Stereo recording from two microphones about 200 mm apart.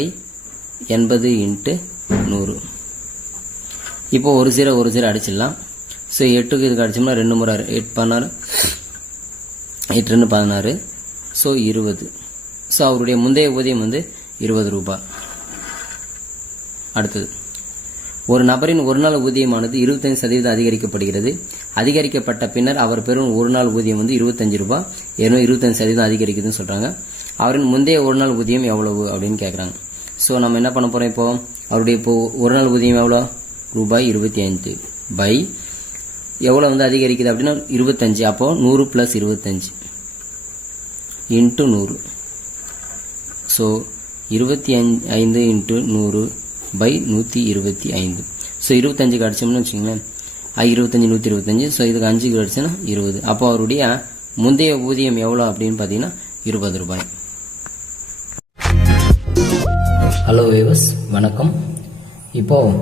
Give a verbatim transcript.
எண்பது இன்ட்டு நூறு. இப்போ ஒரு ஜீரோ ஒரு ஜீரோ அடிச்சிடலாம். ஸோ எட்டுக்கு இதுக்கு அடிச்சோம்னா ரெண்டு முறை எட்டு பதினாறு எட்டு ரெண்டு பதினாறு. ஸோ இருபது. ஸோ அவருடைய முந்தைய ஊதியம் வந்து இருபது ரூபாய். அடுத்தது, ஒரு நபரின் ஒரு நாள் ஊதியமானது இருபத்தைந்து சதவீதம் அதிகரிக்கப்படுகிறது. அதிகரிக்கப்பட்ட பின்னர் அவர் பெறும் ஒரு நாள் ஊதியம் வந்து இருபத்தஞ்சு ரூபாய். ஏன்னா இருபத்தஞ்சு சதவீதம் அதிகரிக்குதுன்னு சொல்றாங்க. அவரின் முந்தைய ஒரு நாள் ஊதியம் எவ்வளவு அப்படின்னு கேட்கறாங்க. ஸோ நம்ம என்ன பண்ண போறோம், இப்போ அவருடைய இப்போ ஒரு நாள் ஊதியம் எவ்வளோ, ரூபாய் இருபத்தி ஐந்து பை எவ்வளோ வந்து அதிகரிக்குது அப்படின்னா இருபத்தஞ்சு. அப்போ நூறு பிளஸ் இருபத்தஞ்சு இன்ட்டு நூறு. ஸோ இருபத்தி ஐந்து இன்ட்டு நூறு பை நூற்றி இருபத்தி ஐந்து. ஸோ இருபத்தஞ்சுக்கு அடிச்சோம்னு வச்சுங்களேன், இருபத்தஞ்சு நூற்றி இருபத்தஞ்சு. ஸோ இதுக்கு அஞ்சுக்கு அடிச்சோன்னா இருபது. அப்போ அவருடைய முந்தைய ஊதியம் எவ்வளோ அப்படின்னு பார்த்தீங்கன்னா இருபது ரூபாய். ஹலோ வியூவர்ஸ், வணக்கம். இப்போ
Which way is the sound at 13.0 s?
45° right (ahead or behind).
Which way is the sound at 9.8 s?
45° right (ahead or behind).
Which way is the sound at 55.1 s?
30° right (ahead or behind).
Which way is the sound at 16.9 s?
35° right (ahead or behind).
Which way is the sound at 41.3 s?
40° right (ahead or behind).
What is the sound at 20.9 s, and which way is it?
Speech, 50° right (ahead or behind).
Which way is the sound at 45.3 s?
40° right (ahead or behind).